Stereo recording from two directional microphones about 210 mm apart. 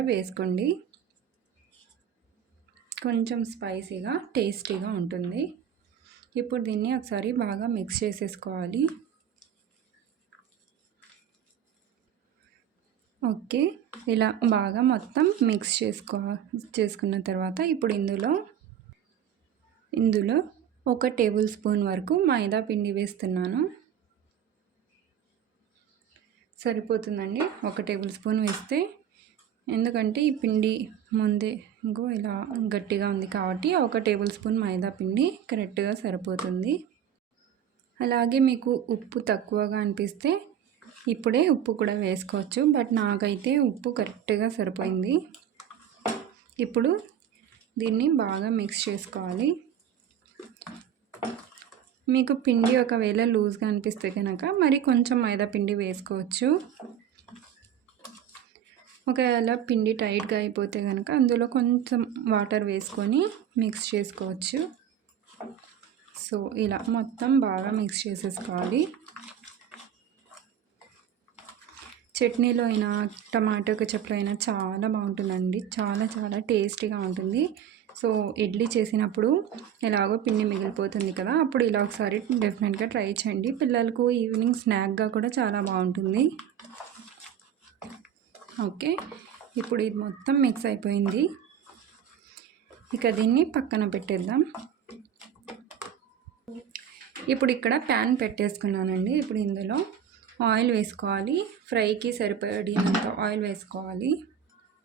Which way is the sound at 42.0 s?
55° right (ahead or behind).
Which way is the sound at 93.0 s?
50° right (ahead or behind).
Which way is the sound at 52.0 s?
55° right (ahead or behind).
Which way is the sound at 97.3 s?
55° right (ahead or behind).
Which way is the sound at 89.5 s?
50° right (ahead or behind).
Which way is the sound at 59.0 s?
50° right (ahead or behind).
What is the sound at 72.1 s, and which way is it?
Speech, 55° right (ahead or behind).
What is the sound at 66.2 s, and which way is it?
Speech, 55° right (ahead or behind).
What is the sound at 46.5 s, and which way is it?
Speech, 55° right (ahead or behind).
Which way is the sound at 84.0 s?
50° right (ahead or behind).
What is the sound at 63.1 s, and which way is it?
Speech, 55° right (ahead or behind).